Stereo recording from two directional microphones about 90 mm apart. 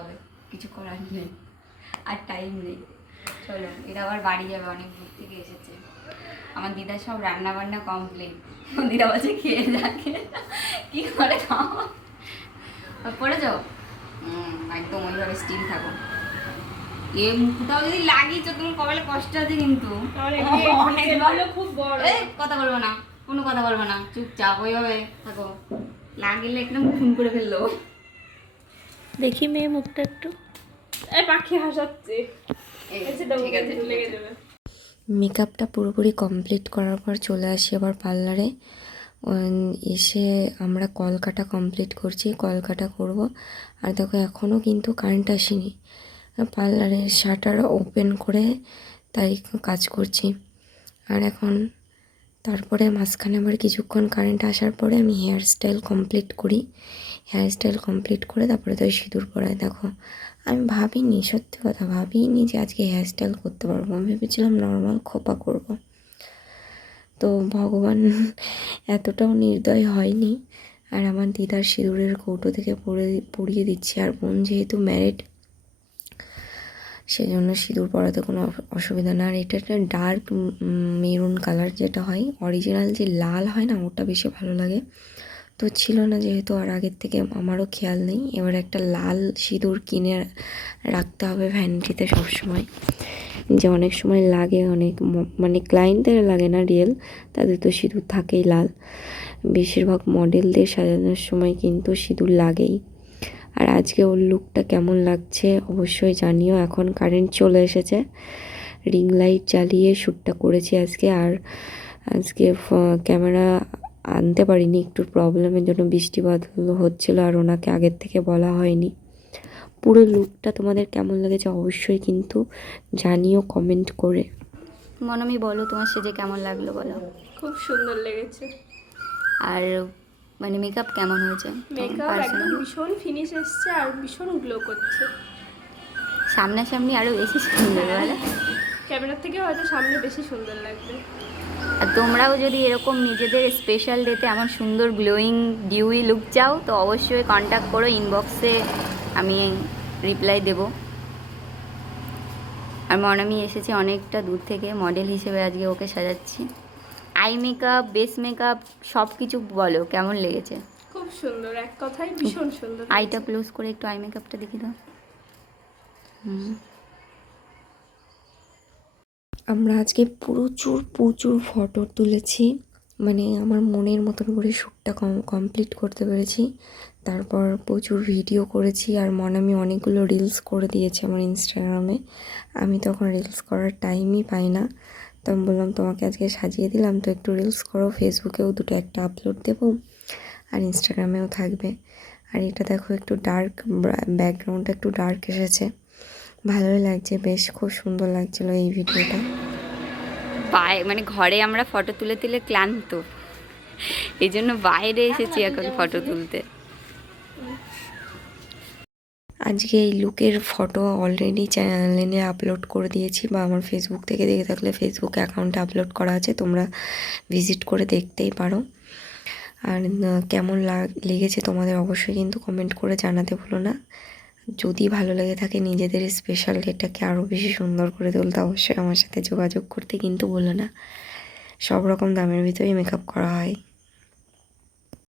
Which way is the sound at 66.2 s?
50° left (ahead or behind).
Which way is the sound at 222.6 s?
25° left (ahead or behind).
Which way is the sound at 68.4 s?
60° left (ahead or behind).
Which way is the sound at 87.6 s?
40° left (ahead or behind).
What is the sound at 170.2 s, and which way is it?
Speech, 80° left.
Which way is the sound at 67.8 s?
35° left (ahead or behind).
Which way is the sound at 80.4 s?
15° left (ahead or behind).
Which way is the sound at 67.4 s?
45° left (ahead or behind).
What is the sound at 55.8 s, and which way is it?
Speech, 25° left (ahead or behind).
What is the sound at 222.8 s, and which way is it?
Speech, 40° left (ahead or behind).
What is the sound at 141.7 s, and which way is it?
Speech, 25° right (ahead or behind).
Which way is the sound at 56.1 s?
45° left (ahead or behind).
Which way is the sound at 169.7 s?
65° left (ahead or behind).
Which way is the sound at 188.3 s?
50° left (ahead or behind).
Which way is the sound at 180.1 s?
60° left (ahead or behind).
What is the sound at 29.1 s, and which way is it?
Speech, 35° right (ahead or behind).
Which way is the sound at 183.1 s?
50° left (ahead or behind).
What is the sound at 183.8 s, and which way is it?
Speech, 55° left (ahead or behind).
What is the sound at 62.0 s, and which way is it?
Speech, 40° left (ahead or behind).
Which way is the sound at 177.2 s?
40° left (ahead or behind).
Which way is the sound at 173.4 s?
45° left (ahead or behind).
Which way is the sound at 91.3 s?
15° left (ahead or behind).